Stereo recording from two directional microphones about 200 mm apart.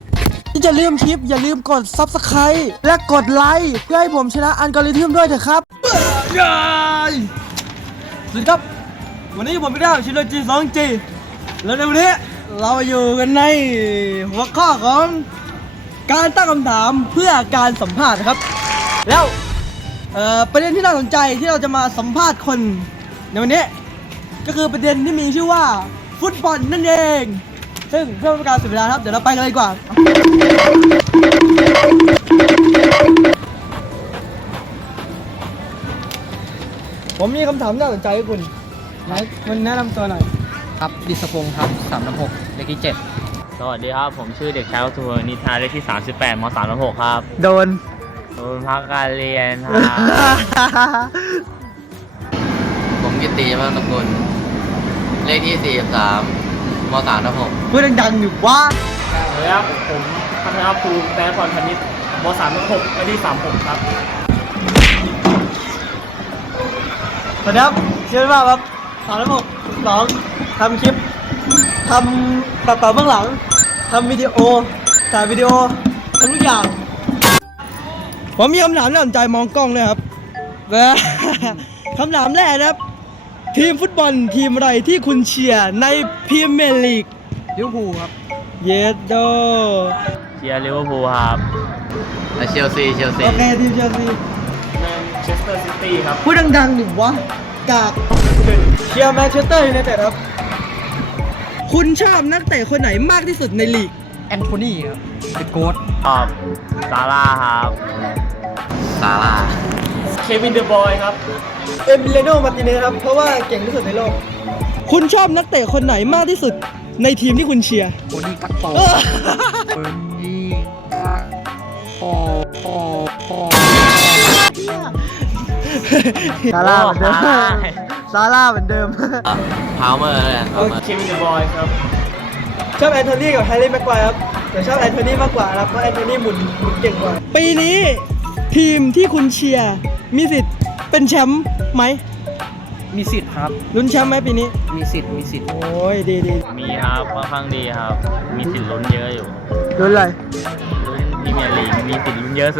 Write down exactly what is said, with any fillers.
อย่าลืมคลิปอย่าลืมกด ซับสไครบ์ และกดไลค์เพื่อให้ผมชนะอัลกอริทึมด้วยเถอะครับยายสวัสดีครับวันนี้ผมไม่ได้ชิโนจิ สองจี แล้วในวันนี้เราอยู่กันในหัวข้อของการตั้งคำถามเพื่อการสัมภาษณ์ครับแล้วเอ่อประเด็นที่น่าสนใจที่เราจะมาสัมภาษณ์คนในวันนี้ก็คือประเด็นที่มีชื่อว่าฟุตบอลนั่นเองซึ่งเพื่อเป็นการเสียเวลาครับเดี๋ยวเราไปกันเลยดีกว่าผมมีคำถามน่าสนใจให้คุณไหนคุณแนะนำตัวหน่อยครับดิษพงศ์ครับสามสิบหกเลขที่เจ็ดสวัสดีครับผมชื่อเด็กชายวัฒน์นิธาเลขที่สามสิบแปดมสามสิบหกครับโดนโดนพักการเรียนครับผมกิตติมาตะกุลเลขที่สี่สิบสามมสามสิบหกพูดดังๆอยู่ว่าสวัสดีครับผมพัฒนาภูมิแต่พรพนิชมสามสิบหกเลขที่สามสิบหกครับสวัสดีครับชื่อว่าครับสามสิบหกสองทำคลิปทำตัดต่อเบื้องหลังทำวิดีโอถ่ายวิดีโอทำทุกอย่างผมมีคำถามน่าสนใจมองกล้องเลยครับคำถามแรกนะครับทีมฟุตบอลทีมอะไรที่คุณเชียร์ในพรีเมียร์ลีกลิเวอร์พูลครับเยสโดเชียร์ลิเวอร์พูลครับเชลซีเชลซีโอเคทีมเชลซีแมนเชสเตอร์ซิตี้ครับพูดดังๆหนิวะกากเชียร์แมนเชสเตอร์ยูไนเต็ดครับคุณชอบนักเตะคนไหนมากที่สุดในลีกแอนโทนีครับเดอะโกสต์ชอบซาร่าครับซาร่าเควินเดอะบอยครับเอมิเลโนมาร์ติเนสครับเพราะว่าเก่งที่สุดในโลกคุณชอบนักเตะคนไหนมากที่สุดในทีมที่คุณเชียร์โอนี่กักโตโอนี่กักโตโตโตซาร่าเหมือนเดิมซาร่าเหมือนเดิมพาวเมอร์เลยเควินเดอะบอยครับชอบแอนโทนีกับแฮร์รี่แม็กไกวร์ครับแต่ชอบแอนโทนีมากกว่าครับเพราะแอนโทนีหมุนหมุนเก่งกว่าปีนี้ทีมที่คุณเชียร์มีสิทธิ์เป็นแชมป์ไหมมีสิทธิ์ครับลุ้นแชมป์ไหมปีนี้มีสิทธิ์มีสิทธิ์โอ้ยดีดีมีครับค่อนข้างดีครับมีสิทธิ์ลุ้นเยอะอยู่ลุ้นอะไรลุ้นพรีเมียร์ลีกมีสิทธิ์ลุ้นเยอะ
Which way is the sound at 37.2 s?
15° right (ahead or behind).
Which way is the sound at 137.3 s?
40° left (ahead or behind).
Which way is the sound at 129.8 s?
10° right (ahead or behind).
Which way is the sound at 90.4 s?
20° left (ahead or behind).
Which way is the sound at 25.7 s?
20° left (ahead or behind).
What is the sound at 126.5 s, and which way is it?
Speech, 15° left (ahead or behind).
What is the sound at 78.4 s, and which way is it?
Speech, 35° left (ahead or behind).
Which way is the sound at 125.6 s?
45° left (ahead or behind).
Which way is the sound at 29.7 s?
Centre (ahead or behind).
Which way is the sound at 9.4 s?
Centre (ahead or behind).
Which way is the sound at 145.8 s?
35° left (ahead or behind).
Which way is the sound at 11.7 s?
5° left (ahead or behind).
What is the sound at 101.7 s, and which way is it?
Speech, 60° left (ahead or behind).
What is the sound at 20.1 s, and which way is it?
Speech, 25° left (ahead or behind).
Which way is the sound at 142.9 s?
10° left (ahead or behind).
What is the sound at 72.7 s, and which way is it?
Speech, centre (ahead or behind).